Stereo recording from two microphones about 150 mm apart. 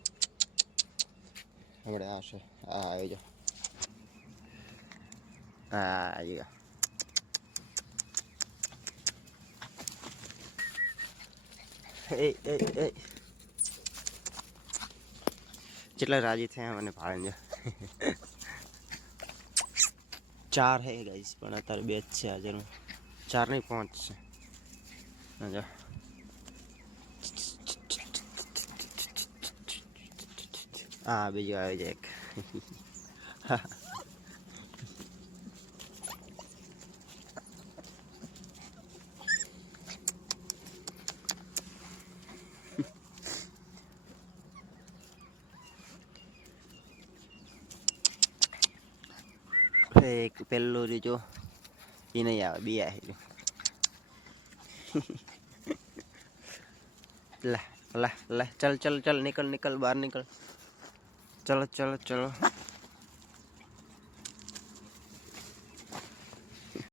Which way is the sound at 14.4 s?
15° right (ahead or behind).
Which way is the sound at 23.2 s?
30° right (ahead or behind).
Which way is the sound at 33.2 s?
30° right (ahead or behind).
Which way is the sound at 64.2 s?
Centre (ahead or behind).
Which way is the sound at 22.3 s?
55° right (ahead or behind).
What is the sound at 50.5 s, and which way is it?
Speech, 25° right (ahead or behind).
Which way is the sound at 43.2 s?
15° right (ahead or behind).